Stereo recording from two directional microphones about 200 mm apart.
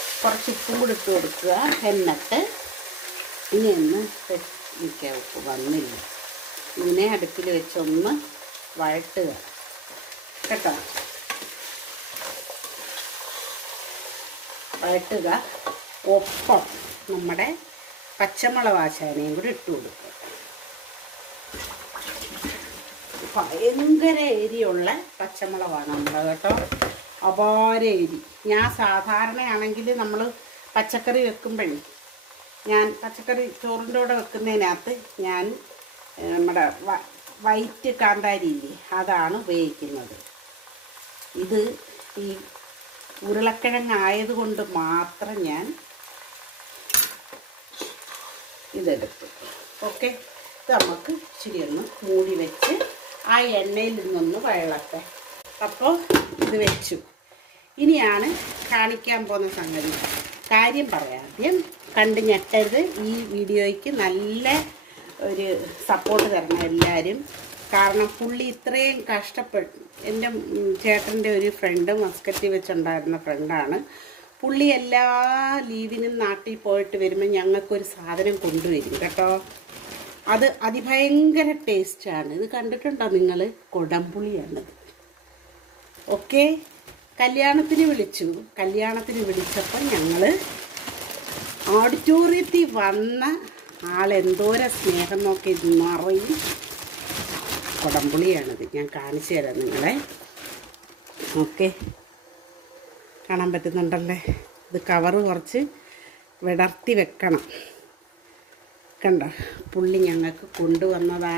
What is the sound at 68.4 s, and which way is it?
Speech, 55° right (ahead or behind).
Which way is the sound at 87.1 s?
50° right (ahead or behind).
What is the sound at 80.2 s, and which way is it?
Speech, 50° right (ahead or behind).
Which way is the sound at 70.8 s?
50° right (ahead or behind).